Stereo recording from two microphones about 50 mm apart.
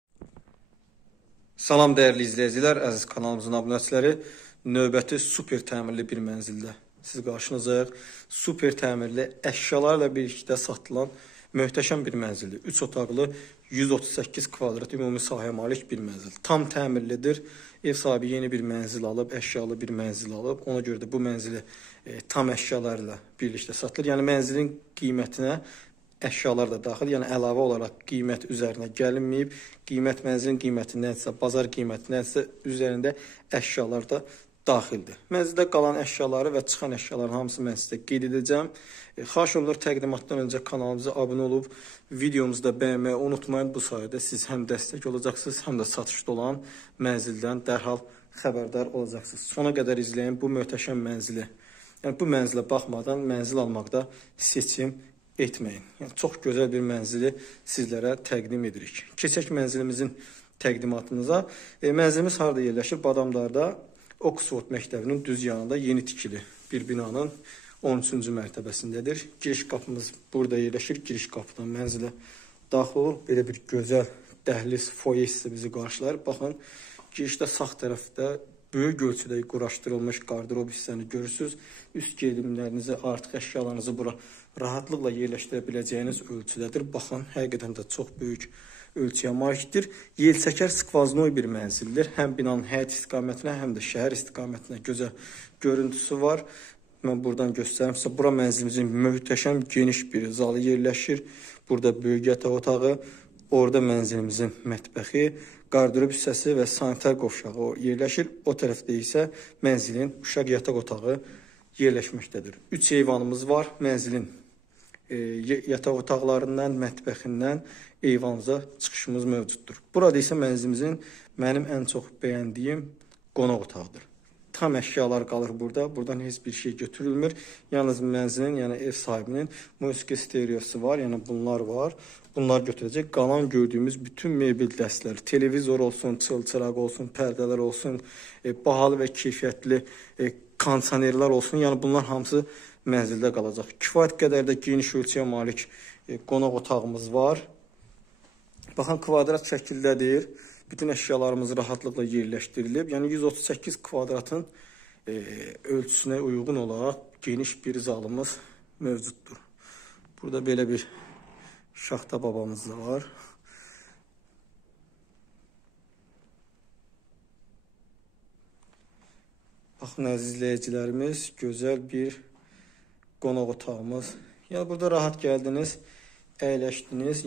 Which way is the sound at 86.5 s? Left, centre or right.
Centre.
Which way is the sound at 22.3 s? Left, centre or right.
Left.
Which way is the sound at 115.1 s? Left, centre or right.
Left.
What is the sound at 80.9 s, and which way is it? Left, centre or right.
A man's voice, left.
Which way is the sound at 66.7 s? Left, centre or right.
Centre.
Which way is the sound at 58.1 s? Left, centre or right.
Left.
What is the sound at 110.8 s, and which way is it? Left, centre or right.
Speech, centre.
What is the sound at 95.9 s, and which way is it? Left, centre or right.
A man's voice, left.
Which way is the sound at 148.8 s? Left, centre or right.
Left.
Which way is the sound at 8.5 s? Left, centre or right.
Left.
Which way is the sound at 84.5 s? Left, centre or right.
Left.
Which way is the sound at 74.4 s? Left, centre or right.
Left.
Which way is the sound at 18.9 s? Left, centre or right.
Left.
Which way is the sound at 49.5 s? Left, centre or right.
Left.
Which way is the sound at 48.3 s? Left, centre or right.
Left.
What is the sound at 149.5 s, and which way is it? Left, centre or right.
Speech, left.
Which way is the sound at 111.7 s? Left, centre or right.
Left.